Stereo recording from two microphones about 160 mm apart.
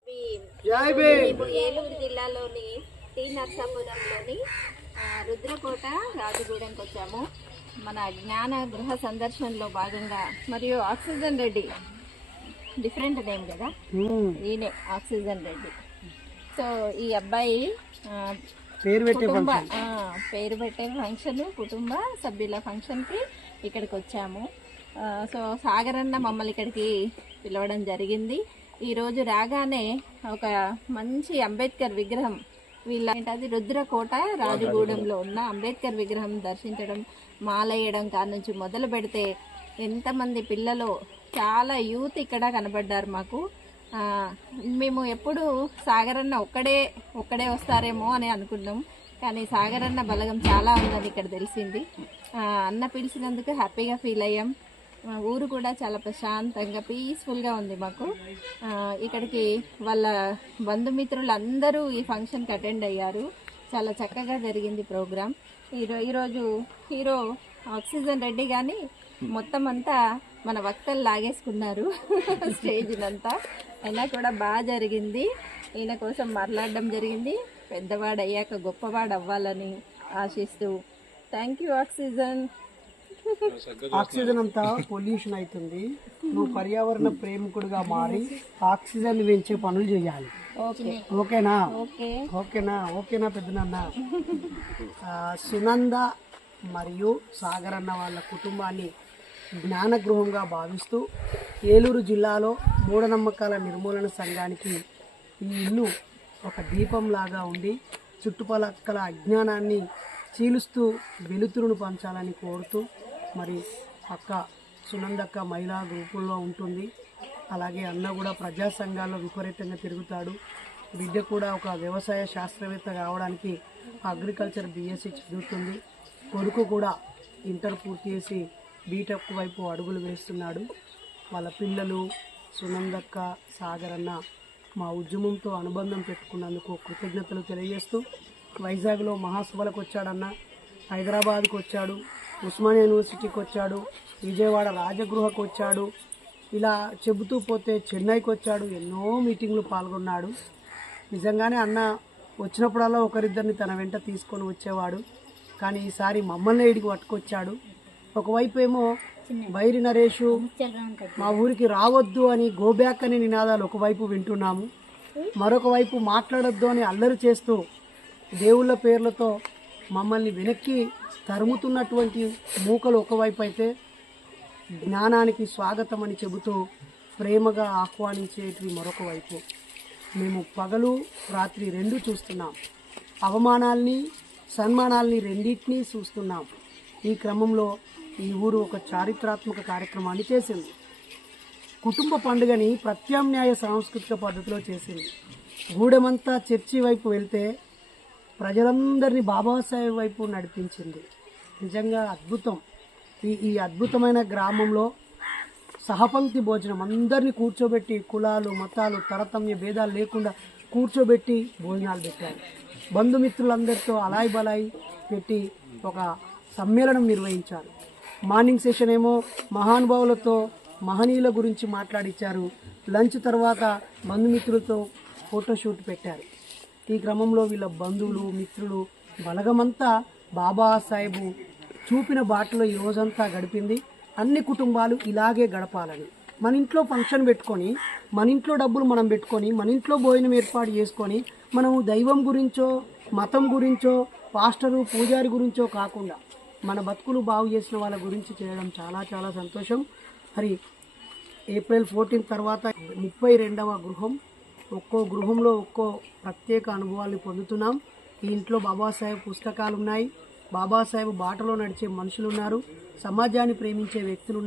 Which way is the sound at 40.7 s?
5° right (ahead or behind).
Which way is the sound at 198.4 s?
10° left (ahead or behind).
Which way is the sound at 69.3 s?
Centre (ahead or behind).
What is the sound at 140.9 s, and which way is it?
Speech, 10° left (ahead or behind).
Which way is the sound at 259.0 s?
10° left (ahead or behind).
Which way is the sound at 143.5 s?
5° left (ahead or behind).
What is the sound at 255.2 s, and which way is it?
Speech, 10° left (ahead or behind).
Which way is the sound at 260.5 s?
10° left (ahead or behind).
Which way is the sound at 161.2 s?
10° left (ahead or behind).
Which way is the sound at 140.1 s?
Centre (ahead or behind).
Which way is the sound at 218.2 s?
10° left (ahead or behind).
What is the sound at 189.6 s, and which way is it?
Speech, 5° left (ahead or behind).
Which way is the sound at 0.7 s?
20° right (ahead or behind).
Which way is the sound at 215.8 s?
5° left (ahead or behind).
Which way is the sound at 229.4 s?
10° left (ahead or behind).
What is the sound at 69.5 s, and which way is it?
A woman's voice, 20° right (ahead or behind).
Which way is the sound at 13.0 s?
25° right (ahead or behind).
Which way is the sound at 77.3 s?
25° right (ahead or behind).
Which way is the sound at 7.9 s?
Centre (ahead or behind).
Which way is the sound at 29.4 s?
20° right (ahead or behind).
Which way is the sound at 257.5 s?
10° left (ahead or behind).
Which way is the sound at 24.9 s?
15° right (ahead or behind).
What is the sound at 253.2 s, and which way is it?
Speech, 10° left (ahead or behind).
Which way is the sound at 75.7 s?
30° right (ahead or behind).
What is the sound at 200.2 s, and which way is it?
Speech, 5° right (ahead or behind).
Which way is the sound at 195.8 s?
10° left (ahead or behind).